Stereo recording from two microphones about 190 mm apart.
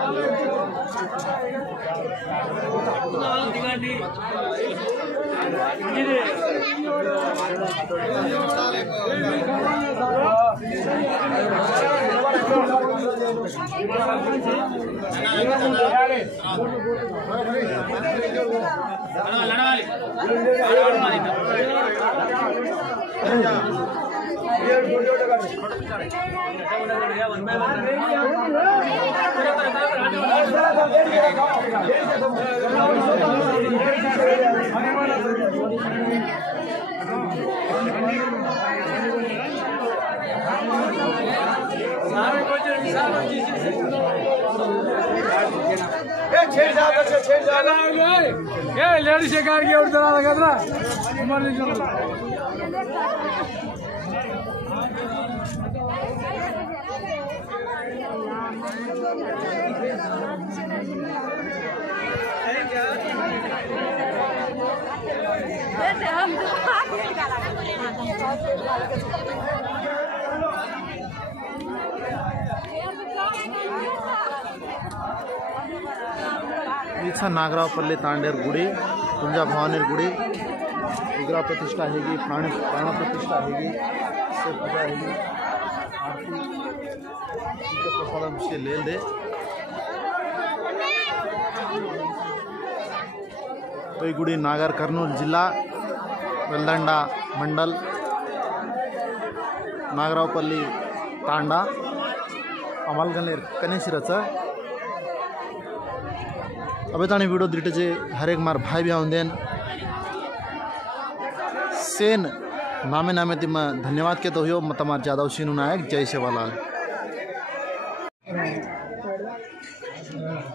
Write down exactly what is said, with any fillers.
Ladies car की उधर लगा था इच्छा नागरावपल्ली तांडेर गुड़ी तुंजा भवानीर गुड़ी विग्रह प्रतिष्ठा हैगी प्राण प्राण प्रतिष्ठा हैगी से पूजा हैगी आरती प्रसाद से ले दे तो ये गुड़ी नागर कर्नूल जिला वेलदंडा मंडल नागरावपल्ली तांडा अमलगनेर कनेशिरच अबे ताणी वीडियो दिटेचे हर एक मार भाई भी आउंदेन सेन नामे नामे तिम धन्यवाद के तो हो मतमार जादव सिनु नायक जय सेवालाल।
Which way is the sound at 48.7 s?
Centre (ahead or behind).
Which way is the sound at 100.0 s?
5° left (ahead or behind).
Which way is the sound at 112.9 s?
Centre (ahead or behind).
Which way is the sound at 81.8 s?
10° right (ahead or behind).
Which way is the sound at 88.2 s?
Centre (ahead or behind).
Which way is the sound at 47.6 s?
40° left (ahead or behind).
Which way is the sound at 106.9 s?
5° left (ahead or behind).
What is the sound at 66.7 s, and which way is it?
Chatter, 10° right (ahead or behind).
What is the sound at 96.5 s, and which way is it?
A man's voice, 5° left (ahead or behind).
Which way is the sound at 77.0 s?
10° right (ahead or behind).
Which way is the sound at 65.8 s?
Centre (ahead or behind).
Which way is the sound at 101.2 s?
10° left (ahead or behind).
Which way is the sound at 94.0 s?
5° left (ahead or behind).